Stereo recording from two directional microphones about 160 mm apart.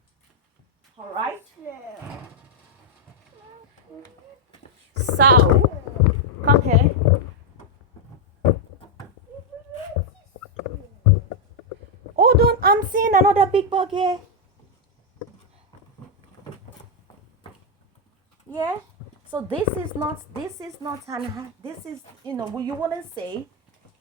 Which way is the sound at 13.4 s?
35° right (ahead or behind).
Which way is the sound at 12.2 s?
80° right.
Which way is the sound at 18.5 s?
25° right (ahead or behind).